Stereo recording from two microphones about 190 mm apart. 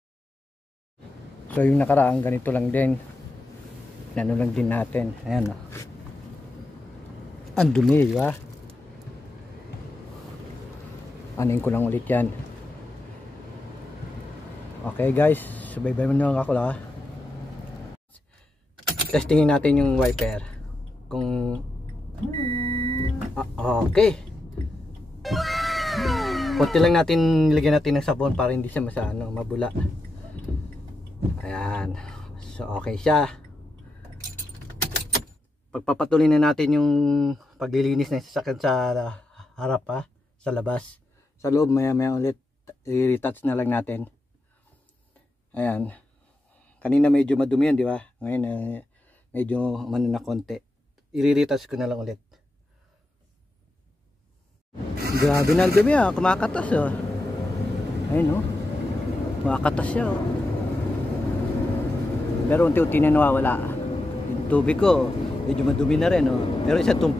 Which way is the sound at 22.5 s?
25° left (ahead or behind).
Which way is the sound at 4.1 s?
5° left (ahead or behind).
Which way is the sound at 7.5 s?
5° left (ahead or behind).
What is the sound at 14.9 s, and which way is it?
Speech, 10° left (ahead or behind).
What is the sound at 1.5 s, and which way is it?
Speech, 10° left (ahead or behind).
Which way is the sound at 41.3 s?
15° left (ahead or behind).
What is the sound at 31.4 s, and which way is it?
Speech, 5° left (ahead or behind).